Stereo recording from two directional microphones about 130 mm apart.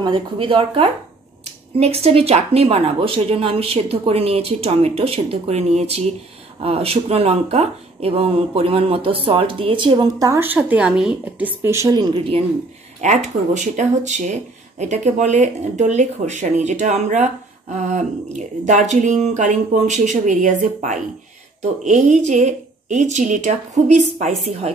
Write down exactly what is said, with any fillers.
আমাদের খুবই দরকার। নেক্সট আমি চাটনি বানাবো, সেজন্য আমি সেদ্ধ করে নিয়েছি টমেটো, সেদ্ধ করে নিয়েছি শুকনো লঙ্কা এবং পরিমাণ মতো সল্ট দিয়েছি, এবং তার সাথে আমি একটি স্পেশাল ইনগ্রিডিয়েন্ট অ্যাড করব, সেটা হচ্ছে এটাকে বলে ডল্লে খোরসানি, যেটা আমরা দার্জিলিং, কালিম্পং সেই সব এরিয়াজে পাই। তো এই যে এই চিলিটা খুবই স্পাইসি হয়,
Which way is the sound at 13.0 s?
65° right (ahead or behind).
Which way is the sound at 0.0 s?
45° right (ahead or behind).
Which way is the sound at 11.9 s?
35° right (ahead or behind).